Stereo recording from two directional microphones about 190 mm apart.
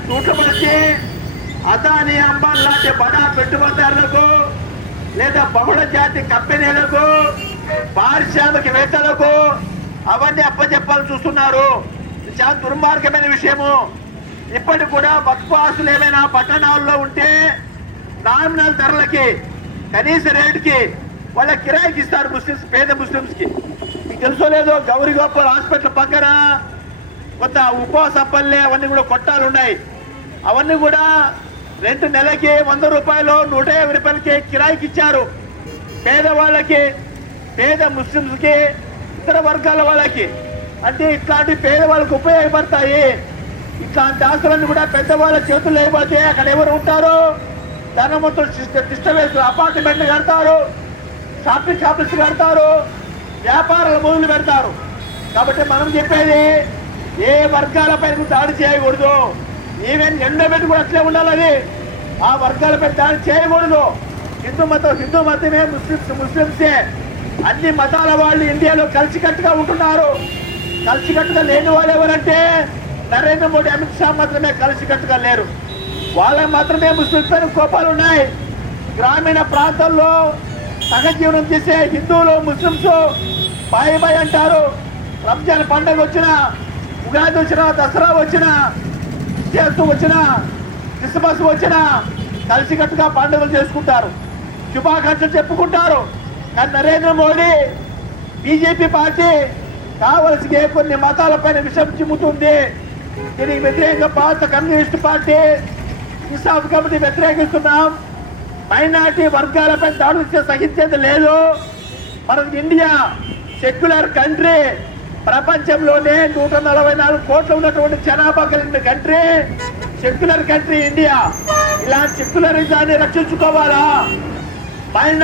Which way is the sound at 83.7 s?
40° left (ahead or behind).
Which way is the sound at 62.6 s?
40° left (ahead or behind).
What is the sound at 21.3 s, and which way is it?
A man's voice, 40° left (ahead or behind).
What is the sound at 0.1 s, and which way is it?
A man's voice, 40° left (ahead or behind).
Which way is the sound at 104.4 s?
40° left (ahead or behind).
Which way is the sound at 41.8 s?
40° left (ahead or behind).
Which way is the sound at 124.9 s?
40° left (ahead or behind).